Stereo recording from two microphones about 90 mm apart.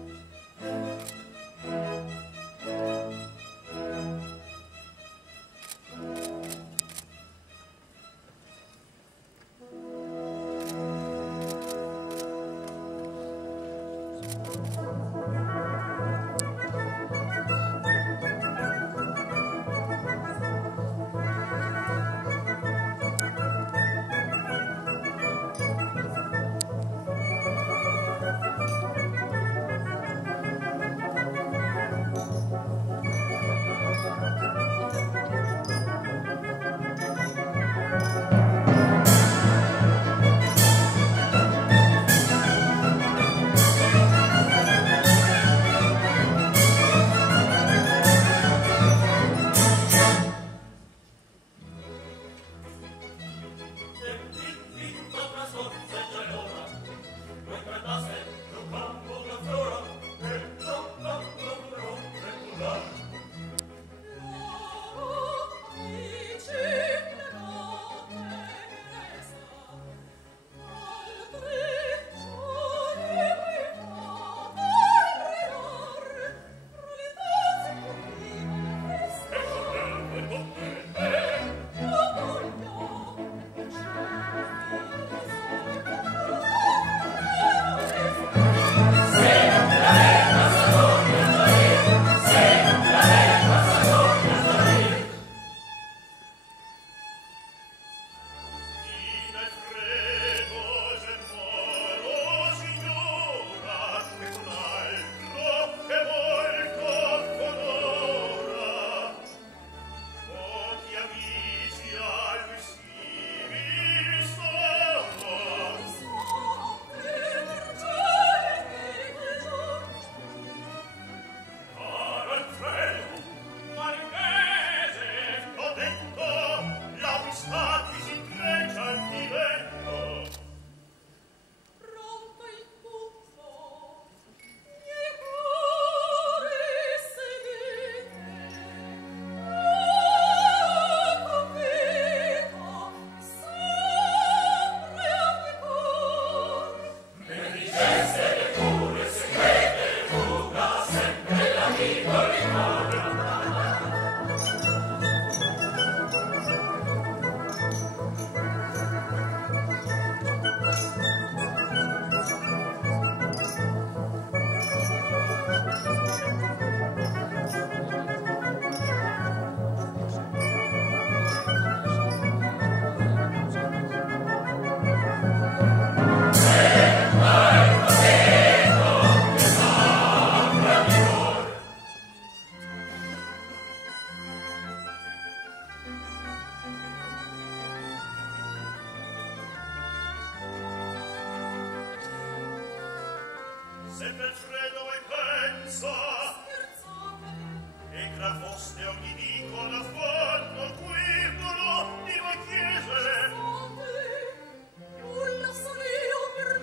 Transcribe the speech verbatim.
sempre il freddo e pensa e tra foste ogni dico da fanno qui buono di voi chiese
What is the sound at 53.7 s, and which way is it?
Music, 40° left (ahead or behind).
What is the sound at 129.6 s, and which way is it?
Opera, 30° left (ahead or behind).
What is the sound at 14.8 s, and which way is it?
Music, 15° right (ahead or behind).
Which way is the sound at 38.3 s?
40° right (ahead or behind).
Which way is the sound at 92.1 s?
25° right (ahead or behind).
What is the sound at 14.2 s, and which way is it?
Music, 45° right (ahead or behind).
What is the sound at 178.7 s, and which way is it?
Music, 30° right (ahead or behind).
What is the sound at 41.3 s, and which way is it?
Music, 40° right (ahead or behind).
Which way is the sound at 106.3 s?
30° left (ahead or behind).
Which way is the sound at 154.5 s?
45° left (ahead or behind).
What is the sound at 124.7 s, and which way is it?
Opera, 30° left (ahead or behind).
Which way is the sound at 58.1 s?
40° left (ahead or behind).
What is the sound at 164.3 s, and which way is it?
Music, 35° left (ahead or behind).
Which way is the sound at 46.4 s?
40° right (ahead or behind).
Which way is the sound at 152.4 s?
40° left (ahead or behind).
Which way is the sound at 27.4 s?
25° left (ahead or behind).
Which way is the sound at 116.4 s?
30° left (ahead or behind).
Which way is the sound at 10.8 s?
35° right (ahead or behind).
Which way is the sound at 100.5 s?
35° left (ahead or behind).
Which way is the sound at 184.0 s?
35° left (ahead or behind).